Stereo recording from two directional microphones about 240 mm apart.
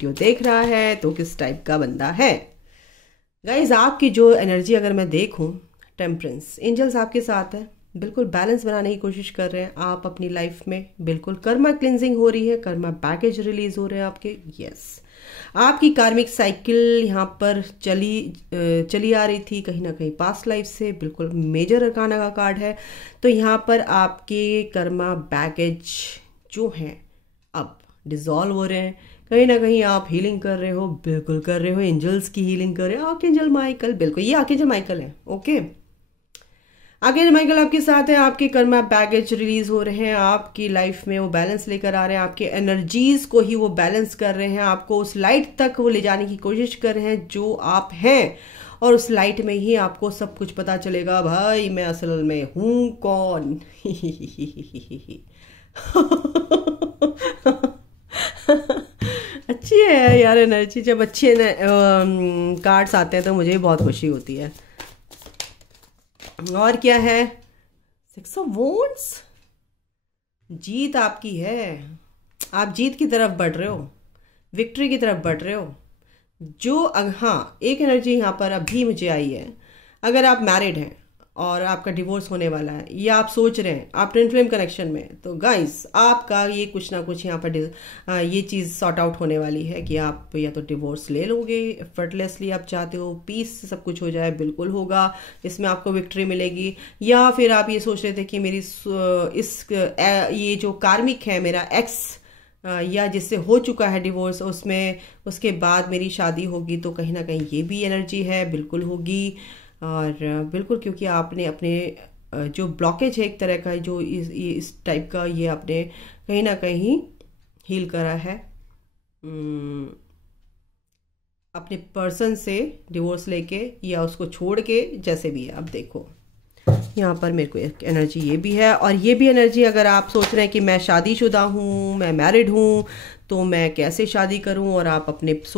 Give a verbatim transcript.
Video देख रहा है तो किस टाइप का बंदा है। गाइज आपकी जो एनर्जी अगर मैं देखूं, टेम्परेंस, एंजल्स आपके साथ है, बिल्कुल बैलेंस बनाने की कोशिश कर रहे हैं आप अपनी लाइफ में। बिल्कुल कर्मा क्लिनजिंग हो रही है, कर्मा बैगेज रिलीज हो रहे हैं आपके। यस, आपकी कार्मिक साइकिल यहाँ पर चली चली आ रही थी कहीं ना कहीं पास्ट लाइफ से। बिल्कुल मेजर अरकाना का कार्ड है। तो यहाँ पर आपके कर्मा बैगेज जो हैं अब डिसॉल्व हो रहे हैं। कहीं ना कहीं आप हीलिंग कर रहे हो, बिल्कुल कर रहे हो, एंजल्स की हीलिंग कर रहे हो। आर्कएंजल माइकल, बिल्कुल ये आर्कएंजल माइकल है। ओके, आर्कएंजल माइकल आपके साथ है। आपके कर्मा बैगेज रिलीज हो रहे हैं, आपकी लाइफ में वो बैलेंस लेकर आ रहे हैं, आपके एनर्जीज को ही वो बैलेंस कर रहे हैं, आपको उस लाइट तक वो ले जाने की कोशिश कर रहे हैं जो आप हैं। और उस लाइट में ही आपको सब कुछ पता चलेगा, भाई मैं असल में हूं कौन। अच्छी है यार एनर्जी। जब अच्छे कार्ड्स आते हैं तो मुझे बहुत खुशी होती है। और क्या है, सिक्स ऑफ वॉन्ड्स, जीत आपकी है। आप जीत की तरफ बढ़ रहे हो, विक्ट्री की तरफ बढ़ रहे हो। जो हाँ, एक एनर्जी यहाँ पर अभी मुझे आई है, अगर आप मैरिड हैं और आपका डिवोर्स होने वाला है या आप सोच रहे हैं आप ट्विन फ्लेम कनेक्शन में, तो गाइस आपका ये कुछ ना कुछ यहाँ पर ये चीज़ सॉर्ट आउट होने वाली है कि आप या तो डिवोर्स ले लोगे, एफर्टलेसली आप चाहते हो पीस से सब कुछ हो जाए, बिल्कुल होगा, इसमें आपको विक्ट्री मिलेगी। या फिर आप ये सोच रहे थे कि मेरी इस ये जो कार्मिक है मेरा एक्स या जिससे हो चुका है डिवोर्स, उसमें उसके बाद मेरी शादी होगी, तो कहीं ना कहीं ये भी एनर्जी है, बिल्कुल होगी। और बिल्कुल क्योंकि आपने अपने जो ब्लॉकेज है एक तरह का, जो इस इस टाइप का, ये आपने कहीं ना कहीं हील करा है अपने पर्सन से डिवोर्स लेके या उसको छोड़ के, जैसे भी है। अब देखो यहाँ पर मेरे को एक एनर्जी ये भी है, और ये भी एनर्जी अगर आप सोच रहे हैं कि मैं शादीशुदा हूँ, मैं मैरिड हूँ, तो मैं कैसे शादी करूँ, और आप अपने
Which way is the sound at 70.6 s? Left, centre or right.
Left.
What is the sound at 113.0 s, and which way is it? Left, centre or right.
Speech, left.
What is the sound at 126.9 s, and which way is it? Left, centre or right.
Speech, left.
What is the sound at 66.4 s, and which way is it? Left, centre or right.
Speech, left.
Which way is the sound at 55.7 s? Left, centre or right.
Left.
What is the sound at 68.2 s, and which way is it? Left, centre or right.
Speech, left.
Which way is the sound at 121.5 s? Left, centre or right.
Left.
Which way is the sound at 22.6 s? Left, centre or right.
Left.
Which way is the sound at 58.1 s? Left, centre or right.
Left.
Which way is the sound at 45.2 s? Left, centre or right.
Left.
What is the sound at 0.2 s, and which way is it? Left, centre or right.
A woman's voice, left.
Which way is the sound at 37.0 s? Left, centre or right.
Left.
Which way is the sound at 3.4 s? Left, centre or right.
Left.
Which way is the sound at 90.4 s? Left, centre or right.
Left.